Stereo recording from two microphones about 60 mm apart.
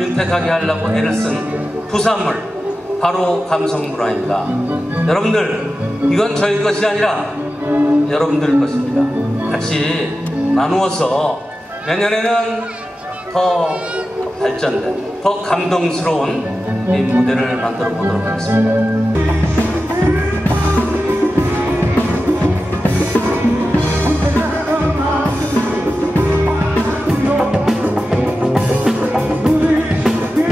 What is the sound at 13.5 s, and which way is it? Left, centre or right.
A child's voice, centre.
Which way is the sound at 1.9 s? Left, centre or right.
Centre.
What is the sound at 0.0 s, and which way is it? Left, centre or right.
A man's voice, centre.